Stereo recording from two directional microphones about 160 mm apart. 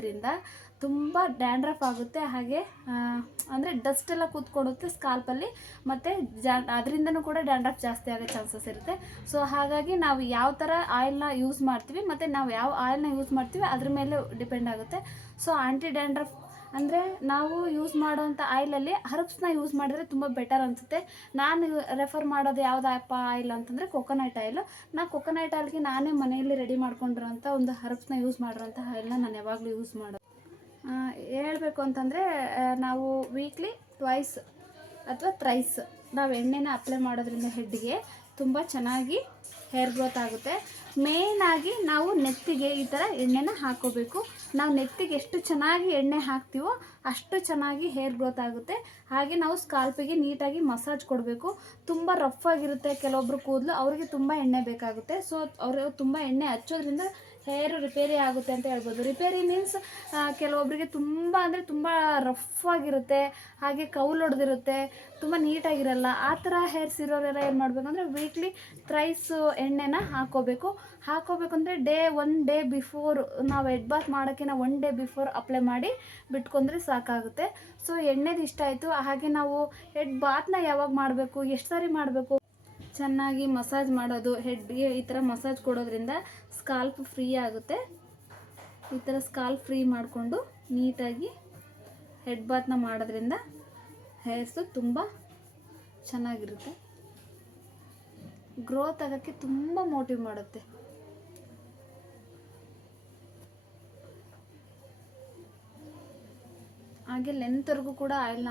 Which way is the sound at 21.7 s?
10° right (ahead or behind).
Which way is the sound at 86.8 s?
10° right (ahead or behind).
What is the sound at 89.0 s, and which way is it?
Speech, 10° right (ahead or behind).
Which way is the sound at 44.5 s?
15° right (ahead or behind).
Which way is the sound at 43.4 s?
15° right (ahead or behind).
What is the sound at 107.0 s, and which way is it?
Speech, 5° right (ahead or behind).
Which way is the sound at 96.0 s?
5° right (ahead or behind).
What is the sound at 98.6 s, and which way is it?
Speech, 10° right (ahead or behind).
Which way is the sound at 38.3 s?
20° right (ahead or behind).